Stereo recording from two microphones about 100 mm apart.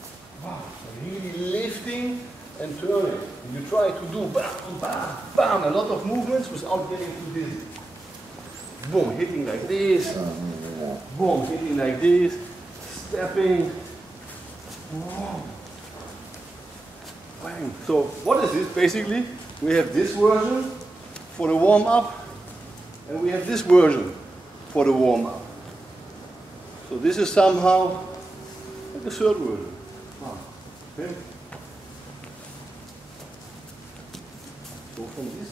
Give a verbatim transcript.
Really lifting and turning. And you try to do bam, bam, bam, a lot of movements without getting too dizzy. Boom, hitting like this. Boom, hitting like this. Stepping. Bang. So what is this basically? We have this version for the warm-up, and we have this version for the warm-up. So this is somehow like a third version. Okay. So from this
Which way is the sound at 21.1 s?
15° left (ahead or behind).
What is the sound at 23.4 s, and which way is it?
A man's voice, 10° left (ahead or behind).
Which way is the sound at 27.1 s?
5° left (ahead or behind).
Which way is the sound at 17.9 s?
5° left (ahead or behind).